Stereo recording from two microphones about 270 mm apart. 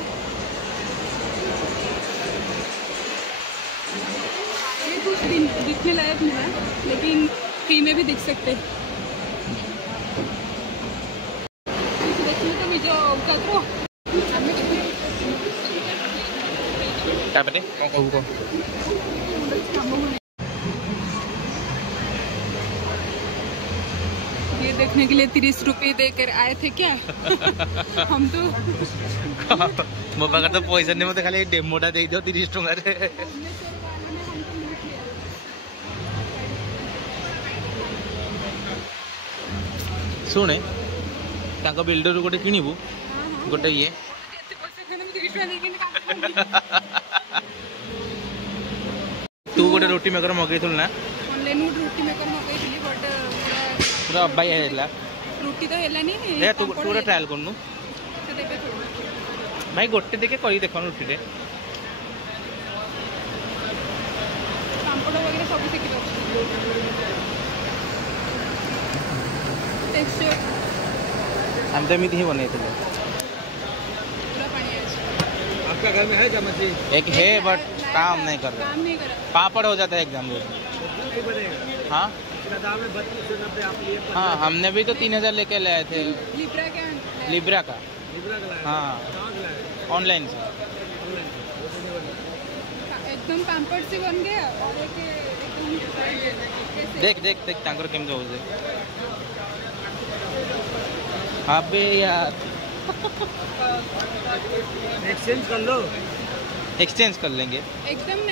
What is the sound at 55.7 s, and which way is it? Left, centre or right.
Speech, right.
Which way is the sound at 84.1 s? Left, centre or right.
Centre.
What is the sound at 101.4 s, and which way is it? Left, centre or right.
Speech, centre.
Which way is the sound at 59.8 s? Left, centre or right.
Centre.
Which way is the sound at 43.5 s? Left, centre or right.
Centre.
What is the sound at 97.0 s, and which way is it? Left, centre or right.
Speech, centre.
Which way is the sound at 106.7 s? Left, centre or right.
Centre.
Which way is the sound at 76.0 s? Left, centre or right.
Centre.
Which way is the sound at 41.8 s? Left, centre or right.
Right.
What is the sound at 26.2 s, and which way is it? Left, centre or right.
Speech, right.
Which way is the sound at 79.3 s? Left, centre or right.
Centre.